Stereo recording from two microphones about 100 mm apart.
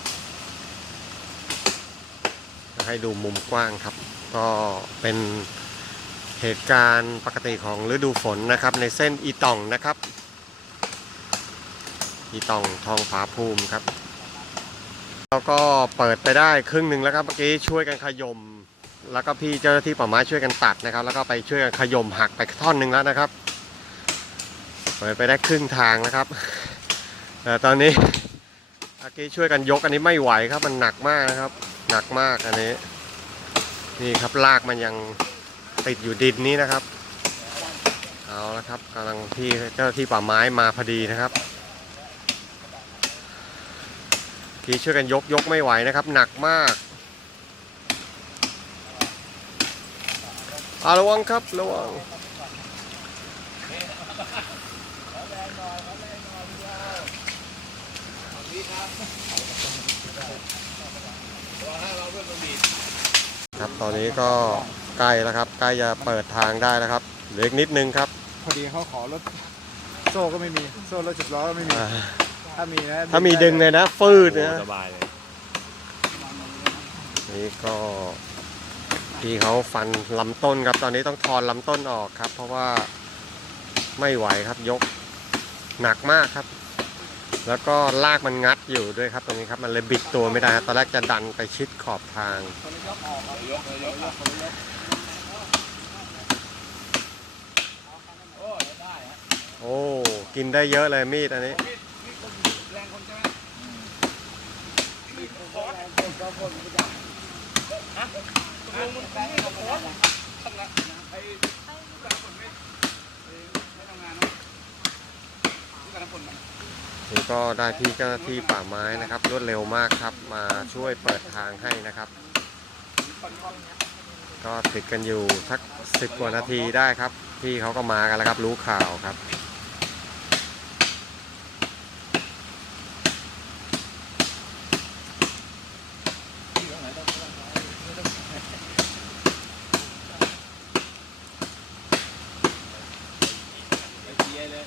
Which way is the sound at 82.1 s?
Centre (ahead or behind).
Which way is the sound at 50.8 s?
Centre (ahead or behind).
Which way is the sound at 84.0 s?
20° right (ahead or behind).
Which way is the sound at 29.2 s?
10° right (ahead or behind).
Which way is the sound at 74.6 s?
45° right (ahead or behind).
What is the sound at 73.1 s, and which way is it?
Speech, 25° right (ahead or behind).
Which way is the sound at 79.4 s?
Centre (ahead or behind).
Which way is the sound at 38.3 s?
5° left (ahead or behind).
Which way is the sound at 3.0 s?
Centre (ahead or behind).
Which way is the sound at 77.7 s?
5° right (ahead or behind).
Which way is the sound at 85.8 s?
25° right (ahead or behind).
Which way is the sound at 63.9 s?
30° right (ahead or behind).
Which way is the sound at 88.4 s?
15° right (ahead or behind).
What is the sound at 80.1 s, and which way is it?
Speech, 15° right (ahead or behind).